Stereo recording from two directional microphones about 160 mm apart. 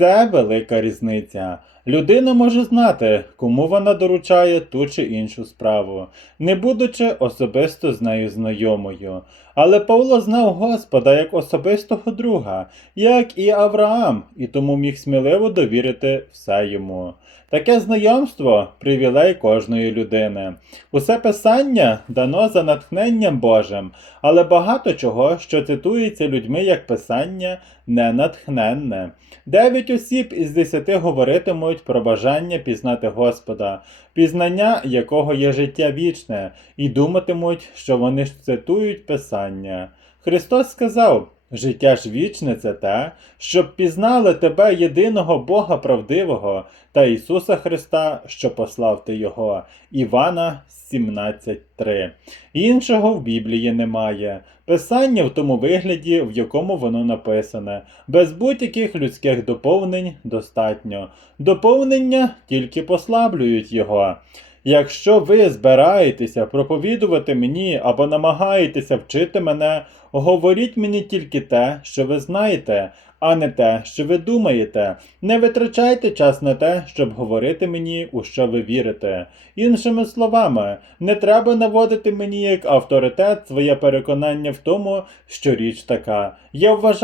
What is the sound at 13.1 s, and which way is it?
Speech, 45° right (ahead or behind).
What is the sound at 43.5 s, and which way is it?
Speech, 35° right (ahead or behind).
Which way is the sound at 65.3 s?
40° right (ahead or behind).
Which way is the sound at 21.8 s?
35° right (ahead or behind).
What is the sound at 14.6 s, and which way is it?
Speech, 30° right (ahead or behind).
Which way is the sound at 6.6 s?
40° right (ahead or behind).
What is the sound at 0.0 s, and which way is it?
Speech, 40° right (ahead or behind).